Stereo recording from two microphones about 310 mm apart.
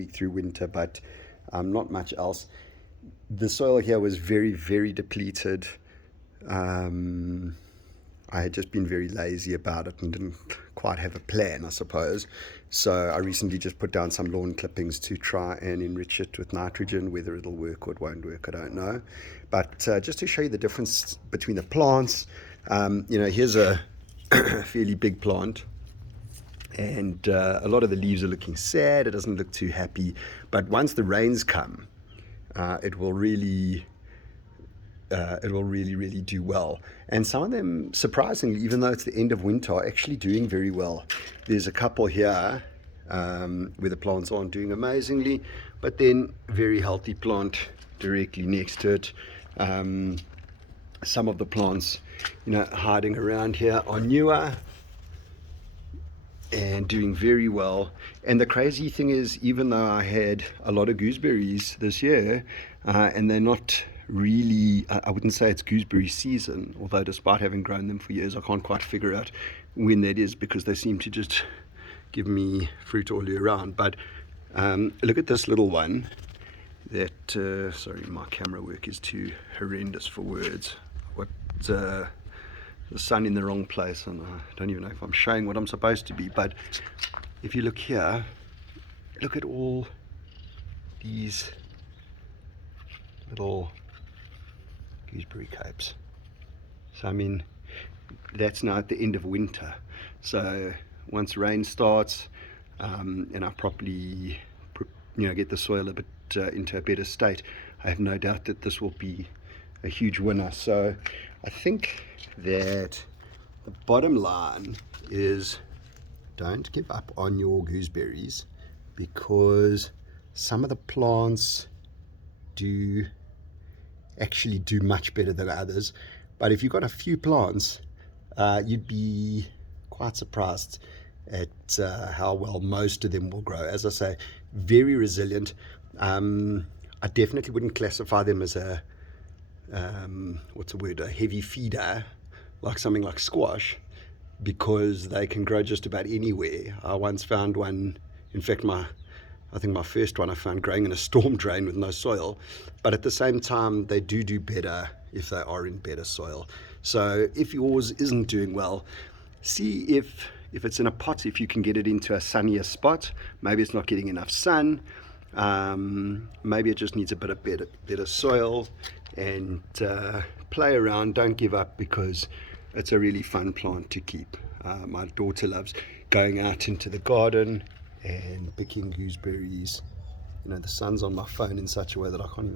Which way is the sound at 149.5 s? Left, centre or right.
Centre.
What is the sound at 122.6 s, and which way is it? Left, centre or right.
Speech, centre.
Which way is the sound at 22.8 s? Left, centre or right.
Centre.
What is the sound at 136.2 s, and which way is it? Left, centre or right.
Speech, centre.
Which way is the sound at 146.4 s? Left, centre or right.
Centre.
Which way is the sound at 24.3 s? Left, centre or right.
Centre.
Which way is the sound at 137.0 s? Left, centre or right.
Centre.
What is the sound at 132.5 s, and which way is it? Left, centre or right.
Speech, centre.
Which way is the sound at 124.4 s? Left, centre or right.
Centre.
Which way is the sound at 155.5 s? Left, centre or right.
Centre.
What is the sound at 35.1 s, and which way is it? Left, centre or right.
Speech, centre.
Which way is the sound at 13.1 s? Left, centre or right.
Centre.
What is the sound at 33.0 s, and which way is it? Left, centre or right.
Speech, centre.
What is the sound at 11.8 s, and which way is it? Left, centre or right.
Speech, centre.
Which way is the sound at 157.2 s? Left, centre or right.
Centre.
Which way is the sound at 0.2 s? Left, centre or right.
Centre.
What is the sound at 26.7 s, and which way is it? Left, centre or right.
Speech, right.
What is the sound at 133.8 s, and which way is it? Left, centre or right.
Speech, centre.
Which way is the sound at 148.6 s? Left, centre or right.
Right.